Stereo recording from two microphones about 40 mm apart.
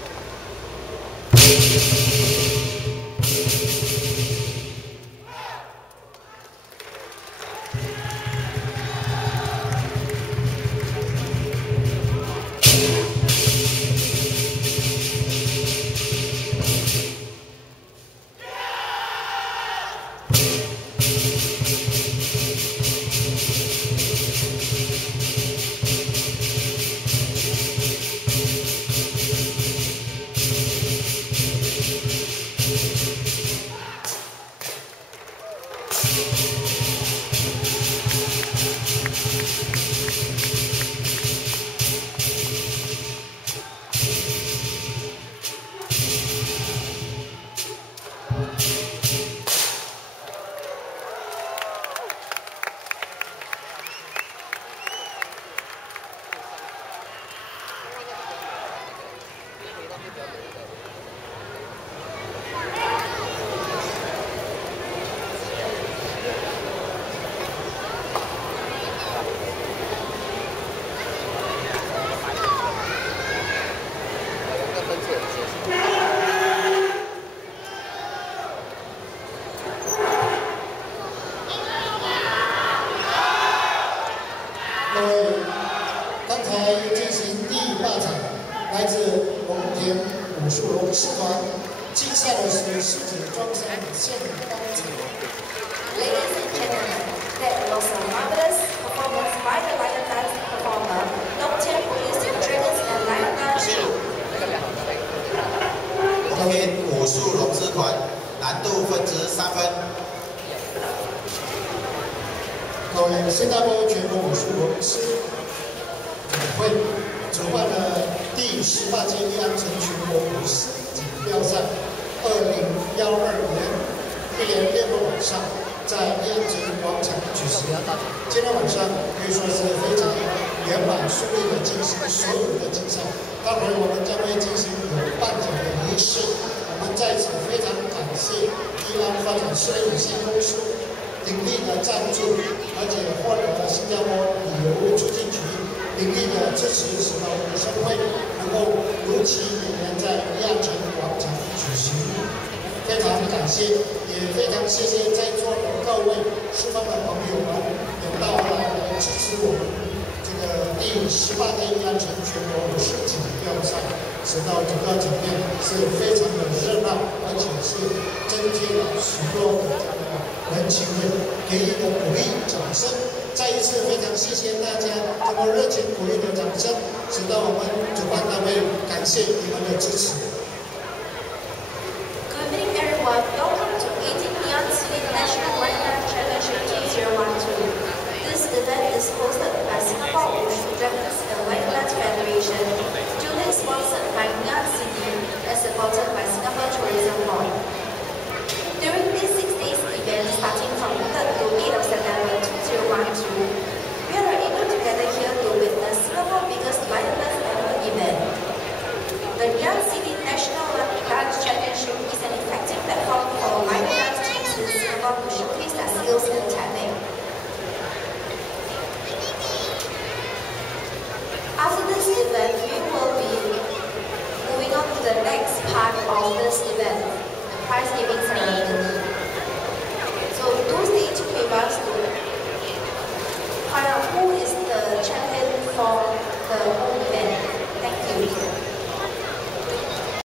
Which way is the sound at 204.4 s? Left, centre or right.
Centre.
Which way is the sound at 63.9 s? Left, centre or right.
Centre.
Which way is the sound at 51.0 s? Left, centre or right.
Centre.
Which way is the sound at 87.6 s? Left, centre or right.
Right.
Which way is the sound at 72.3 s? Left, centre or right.
Centre.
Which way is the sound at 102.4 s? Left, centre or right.
Centre.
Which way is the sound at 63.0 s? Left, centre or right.
Right.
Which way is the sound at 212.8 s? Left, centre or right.
Centre.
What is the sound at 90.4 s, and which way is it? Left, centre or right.
Speech, right.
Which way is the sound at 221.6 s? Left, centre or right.
Centre.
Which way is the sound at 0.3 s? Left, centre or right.
Centre.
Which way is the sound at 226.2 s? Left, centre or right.
Centre.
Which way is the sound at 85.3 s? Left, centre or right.
Centre.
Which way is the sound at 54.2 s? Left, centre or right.
Left.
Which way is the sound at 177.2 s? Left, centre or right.
Centre.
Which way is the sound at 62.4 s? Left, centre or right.
Centre.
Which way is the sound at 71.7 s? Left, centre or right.
Right.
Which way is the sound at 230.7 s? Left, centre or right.
Centre.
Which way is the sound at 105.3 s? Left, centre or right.
Centre.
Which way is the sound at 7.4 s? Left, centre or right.
Centre.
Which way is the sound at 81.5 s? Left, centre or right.
Centre.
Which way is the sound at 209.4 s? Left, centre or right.
Centre.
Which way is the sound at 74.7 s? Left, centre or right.
Centre.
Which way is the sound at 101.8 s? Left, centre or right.
Centre.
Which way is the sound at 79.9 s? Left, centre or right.
Left.